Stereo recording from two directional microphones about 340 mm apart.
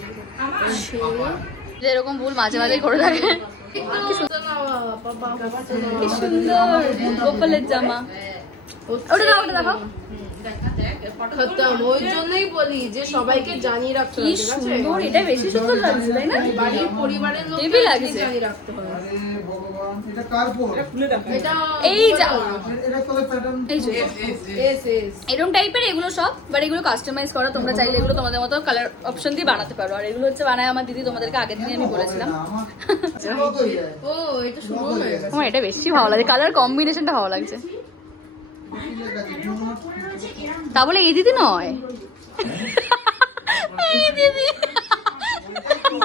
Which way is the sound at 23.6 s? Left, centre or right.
Centre.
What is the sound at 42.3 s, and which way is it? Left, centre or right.
Giggle, centre.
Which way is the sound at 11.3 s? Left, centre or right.
Centre.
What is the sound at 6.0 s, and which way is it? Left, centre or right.
A woman's voice, centre.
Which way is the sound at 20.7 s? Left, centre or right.
Right.